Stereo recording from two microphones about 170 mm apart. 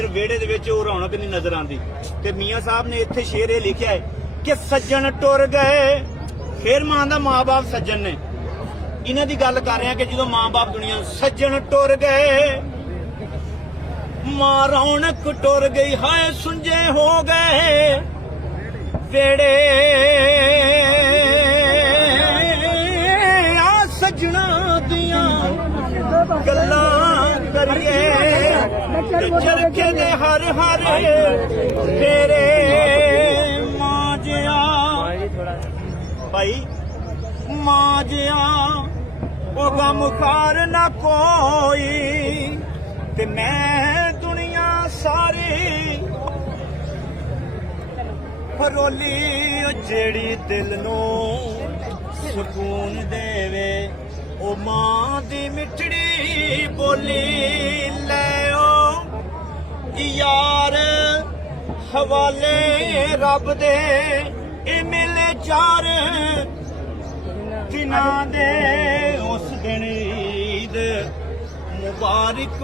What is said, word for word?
ਵਿਹੜੇ ਦੇ ਵਿੱਚ ਉਹ ਰੌਣਕ ਨਹੀਂ ਨਜ਼ਰ ਆਉਂਦੀ। ਤੇ ਮੀਆਂ ਸਾਹਿਬ ਨੇ ਇੱਥੇ ਸ਼ੇਰ ਇਹ ਲਿਖਿਆ ਹੈ ਕਿ ਸੱਜਣ ਟੁਰ ਗਏ। ਫਿਰ ਮਾਂ ਦਾ ਮਾਂ-ਬਾਪ ਸੱਜਣ ਨੇ। ਇਹਨਾਂ ਦੀ ਗੱਲ ਕਰ ਰਿਹਾ ਕਿ ਜਦੋਂ ਮਾਂ-ਬਾਪ ਦੁਨੀਆ ਸੱਜਣ ਟੁਰ ਗਏ, ਮਾਂ ਰੌਣਕ ਟੁਰ ਗਈ, ਹਾਏ ਸੁੰਝੇ ਹੋ ਗਏ ਵਿਹੜੇ ਆ ਸੱਜਣਾ ਦੀਆਂ ਗੱਲਾਂ ਕਰੀਏ ਚਰਖੇ ਦੇ ਹਰ ਹਰ ਫੇਰੇ ਮਾਂ ਜਿਆ ਭਾਈ ਮਾਂ ਜਿਆ ਉਹ ਗਮ ਖਾਰ ਨਾ ਕੋਈ ਤੇ ਮੈਂ ਦੁਨੀਆ ਸਾਰੀ ਫਰੋਲੀ ਜਿਹੜੀ ਦਿਲ ਨੂੰ ਸਕੂਨ ਦੇਵੇ ਉਹ ਮਾਂ ਦੀ ਮਿੱਠੜੀ ਬੋਲੀ ਲੈ ਓ ਯਾਰ ਹਵਾਲੇ ਰੱਬ ਦੇ ਇਹ ਮਿਲੇ ਚਾਰ ਦਿਨਾਂ ਦੇ ਉਸ ਦਿਨ ਈਦ ਮੁਬਾਰਕ।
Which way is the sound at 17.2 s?
15° left (ahead or behind).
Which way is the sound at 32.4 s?
45° left (ahead or behind).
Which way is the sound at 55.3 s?
Centre (ahead or behind).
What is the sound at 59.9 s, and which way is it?
Music, centre (ahead or behind).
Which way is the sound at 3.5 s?
15° left (ahead or behind).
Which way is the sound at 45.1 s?
15° left (ahead or behind).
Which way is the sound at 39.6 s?
15° left (ahead or behind).